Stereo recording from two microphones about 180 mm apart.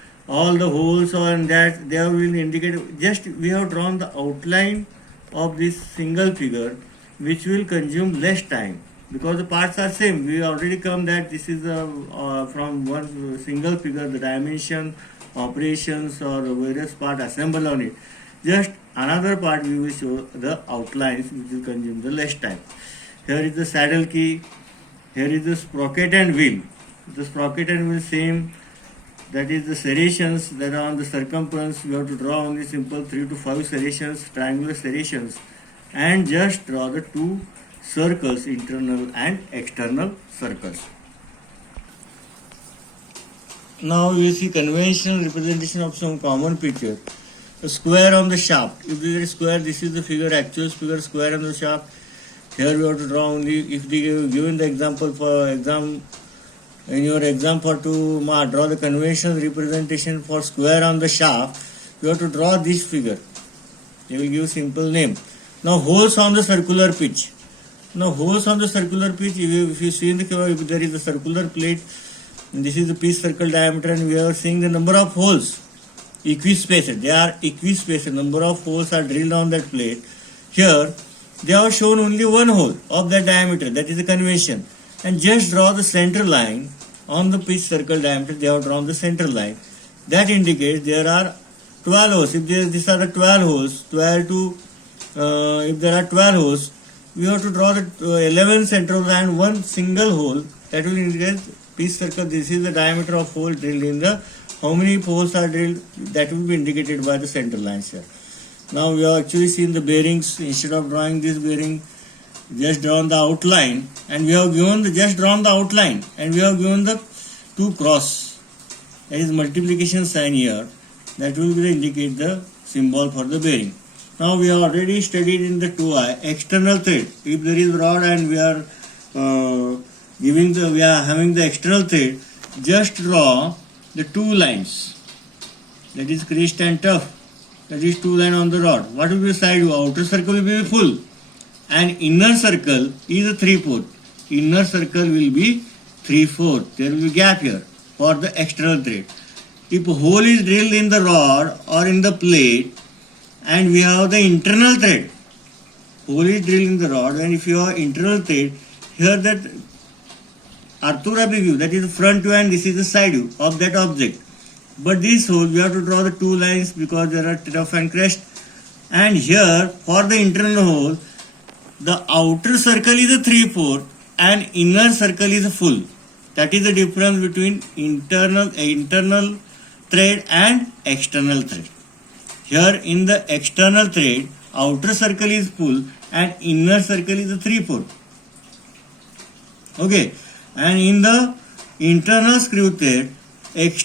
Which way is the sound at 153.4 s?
40° left (ahead or behind).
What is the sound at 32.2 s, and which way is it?
Speech, 80° left.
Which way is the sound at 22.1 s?
90° left.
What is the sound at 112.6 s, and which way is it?
Speech, 35° left (ahead or behind).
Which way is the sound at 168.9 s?
45° left (ahead or behind).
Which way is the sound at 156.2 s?
40° left (ahead or behind).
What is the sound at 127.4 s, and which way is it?
Speech, 50° left (ahead or behind).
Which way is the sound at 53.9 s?
75° left (ahead or behind).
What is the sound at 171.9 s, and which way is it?
A man's voice, 40° left (ahead or behind).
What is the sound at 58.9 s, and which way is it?
A man's voice, 60° left (ahead or behind).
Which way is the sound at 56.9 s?
60° left (ahead or behind).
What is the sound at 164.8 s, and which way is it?
Speech, 55° left (ahead or behind).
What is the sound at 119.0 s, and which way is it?
Speech, 45° left (ahead or behind).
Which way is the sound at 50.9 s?
65° left (ahead or behind).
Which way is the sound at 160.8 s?
50° left (ahead or behind).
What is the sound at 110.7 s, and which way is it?
Speech, 35° left (ahead or behind).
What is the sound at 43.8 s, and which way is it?
Speech, 40° left (ahead or behind).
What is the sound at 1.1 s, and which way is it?
Speech, 90° left.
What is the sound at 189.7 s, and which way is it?
Speech, 45° left (ahead or behind).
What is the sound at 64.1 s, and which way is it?
A man's voice, 65° left (ahead or behind).